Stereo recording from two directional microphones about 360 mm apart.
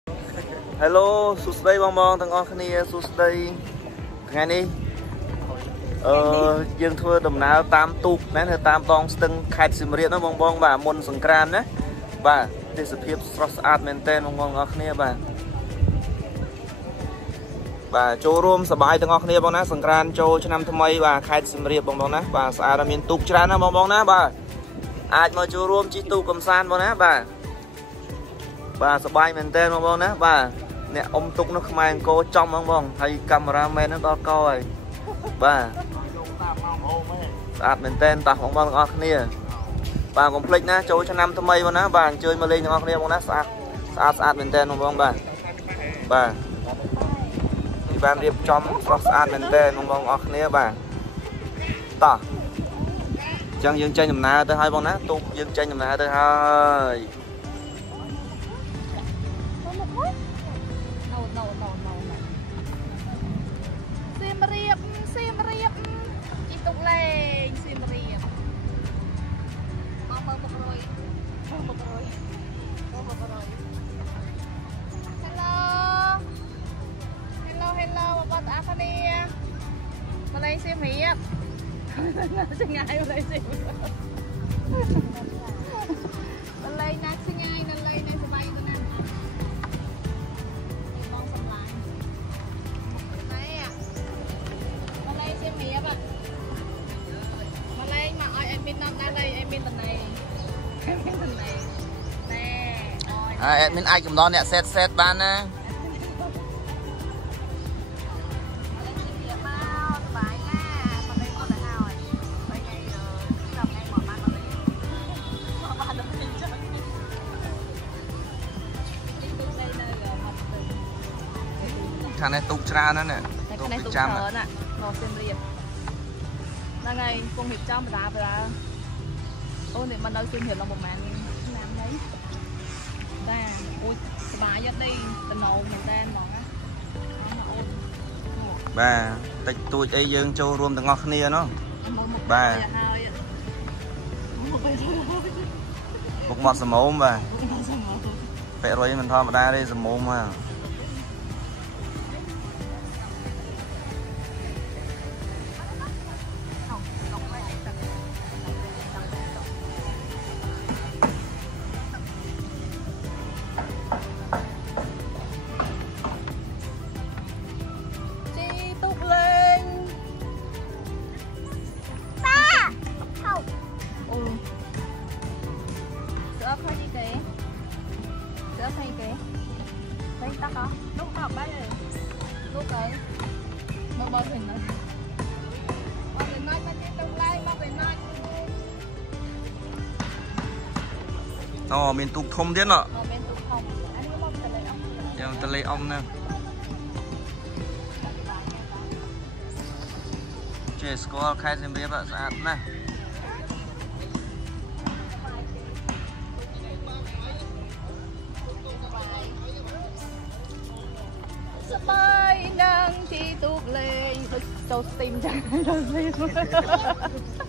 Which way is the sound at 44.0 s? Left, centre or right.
Centre.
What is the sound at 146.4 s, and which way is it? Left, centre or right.
Speech, centre.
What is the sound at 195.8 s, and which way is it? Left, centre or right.
Music, centre.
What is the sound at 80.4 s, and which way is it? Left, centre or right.
Music, right.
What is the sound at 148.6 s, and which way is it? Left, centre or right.
Speech, centre.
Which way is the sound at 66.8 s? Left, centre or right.
Right.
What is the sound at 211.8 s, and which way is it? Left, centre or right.
Music, right.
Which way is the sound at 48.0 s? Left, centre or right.
Centre.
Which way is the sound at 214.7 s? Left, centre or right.
Centre.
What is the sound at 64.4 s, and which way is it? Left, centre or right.
Vehicle, right.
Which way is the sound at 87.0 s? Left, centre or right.
Centre.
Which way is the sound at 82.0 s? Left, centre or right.
Right.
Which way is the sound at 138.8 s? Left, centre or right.
Centre.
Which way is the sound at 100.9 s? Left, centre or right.
Right.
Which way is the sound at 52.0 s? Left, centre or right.
Centre.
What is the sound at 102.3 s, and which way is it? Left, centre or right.
Music, right.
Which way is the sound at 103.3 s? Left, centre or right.
Centre.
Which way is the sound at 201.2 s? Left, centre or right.
Centre.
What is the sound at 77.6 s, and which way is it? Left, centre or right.
Vehicle, right.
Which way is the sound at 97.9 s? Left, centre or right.
Right.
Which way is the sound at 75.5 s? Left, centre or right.
Centre.